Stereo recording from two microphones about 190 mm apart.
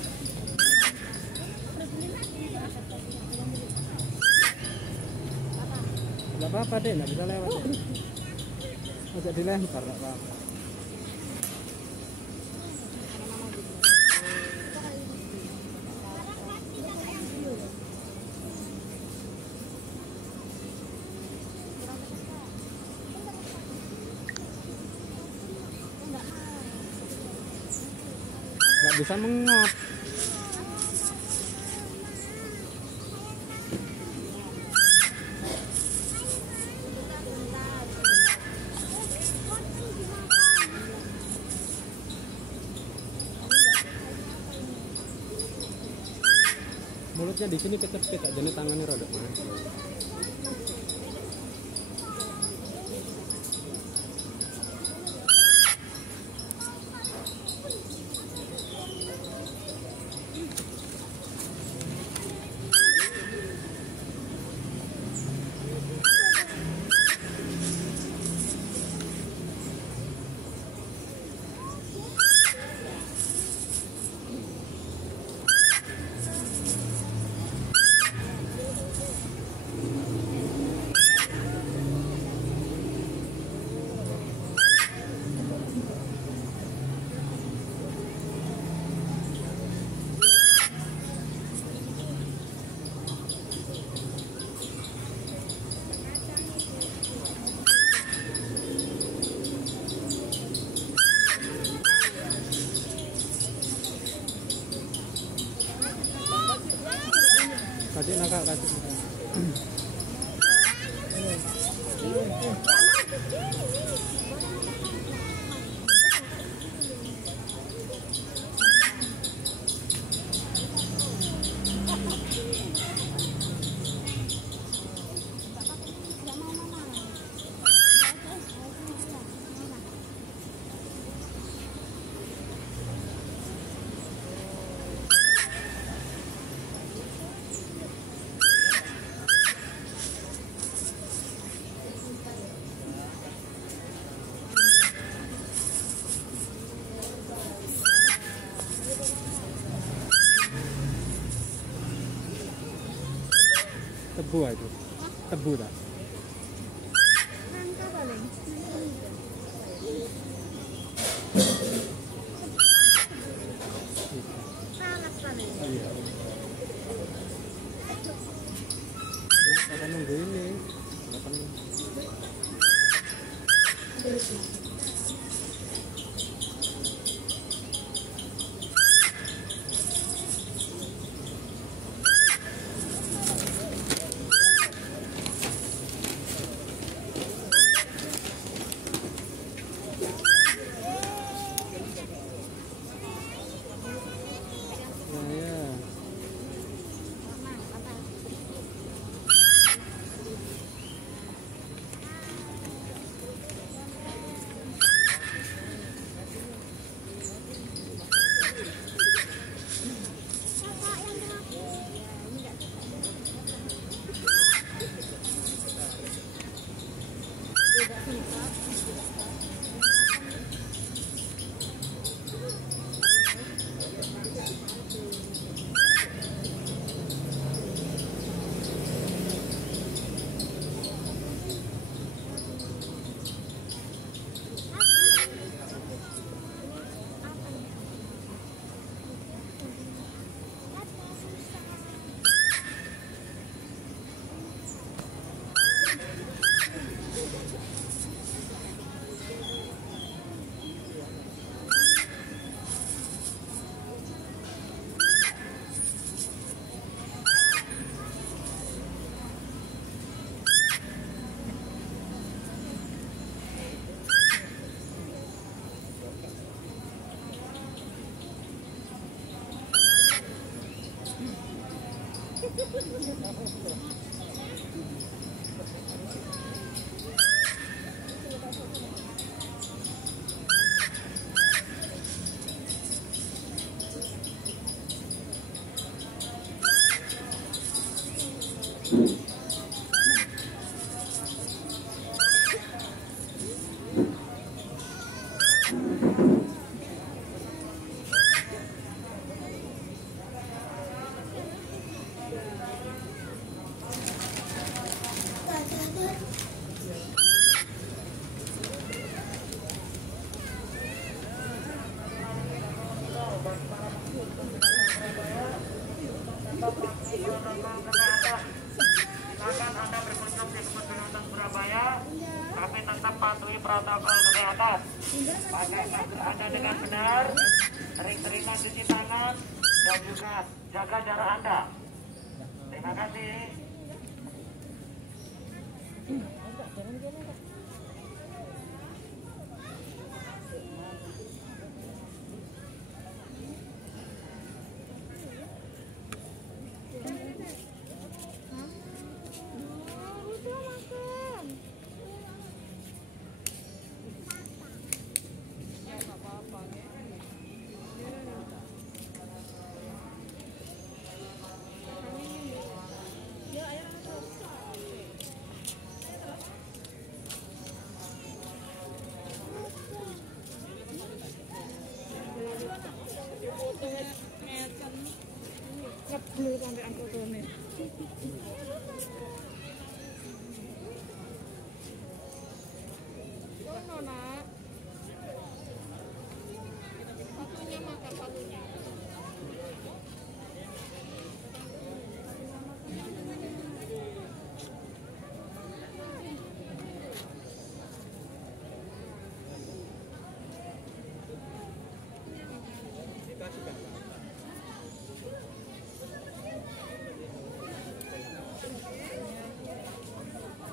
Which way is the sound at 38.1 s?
70° right (ahead or behind).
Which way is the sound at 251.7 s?
70° right (ahead or behind).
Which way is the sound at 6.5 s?
10° left (ahead or behind).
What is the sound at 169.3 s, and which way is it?
Goat, 70° right (ahead or behind).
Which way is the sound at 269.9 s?
70° right (ahead or behind).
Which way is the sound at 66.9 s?
70° right (ahead or behind).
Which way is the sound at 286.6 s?
75° right (ahead or behind).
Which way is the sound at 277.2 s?
75° right (ahead or behind).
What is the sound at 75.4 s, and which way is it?
Bird, 70° right (ahead or behind).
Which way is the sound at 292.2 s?
70° right (ahead or behind).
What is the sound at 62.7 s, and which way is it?
Neigh, 70° right (ahead or behind).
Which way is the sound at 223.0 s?
70° right (ahead or behind).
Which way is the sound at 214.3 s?
75° right (ahead or behind).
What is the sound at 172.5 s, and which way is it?
Squawk, 70° right (ahead or behind).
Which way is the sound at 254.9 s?
70° right (ahead or behind).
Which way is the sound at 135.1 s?
70° right (ahead or behind).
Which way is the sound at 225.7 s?
75° right (ahead or behind).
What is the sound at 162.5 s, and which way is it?
Owl, 70° right (ahead or behind).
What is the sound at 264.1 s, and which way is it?
Bird, 75° right (ahead or behind).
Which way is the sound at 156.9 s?
70° right (ahead or behind).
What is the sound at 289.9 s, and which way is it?
Rodents, 70° right (ahead or behind).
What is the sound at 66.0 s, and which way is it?
Neigh, 70° right (ahead or behind).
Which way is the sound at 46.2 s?
70° right (ahead or behind).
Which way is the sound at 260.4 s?
75° right (ahead or behind).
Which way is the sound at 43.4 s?
70° right (ahead or behind).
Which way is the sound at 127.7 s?
70° right (ahead or behind).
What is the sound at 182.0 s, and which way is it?
Owl, 70° right (ahead or behind).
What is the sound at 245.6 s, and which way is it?
Neigh, 75° right (ahead or behind).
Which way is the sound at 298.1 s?
75° right (ahead or behind).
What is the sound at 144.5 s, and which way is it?
Squawk, 70° right (ahead or behind).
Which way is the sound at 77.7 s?
70° right (ahead or behind).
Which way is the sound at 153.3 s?
70° right (ahead or behind).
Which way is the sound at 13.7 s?
70° right (ahead or behind).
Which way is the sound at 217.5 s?
70° right (ahead or behind).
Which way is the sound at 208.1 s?
70° right (ahead or behind).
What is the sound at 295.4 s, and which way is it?
Goat, 75° right (ahead or behind).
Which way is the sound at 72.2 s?
70° right (ahead or behind).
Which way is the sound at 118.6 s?
70° right (ahead or behind).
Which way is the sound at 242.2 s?
70° right (ahead or behind).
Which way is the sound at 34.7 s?
70° right (ahead or behind).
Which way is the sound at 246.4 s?
75° right (ahead or behind).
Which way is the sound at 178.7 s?
70° right (ahead or behind).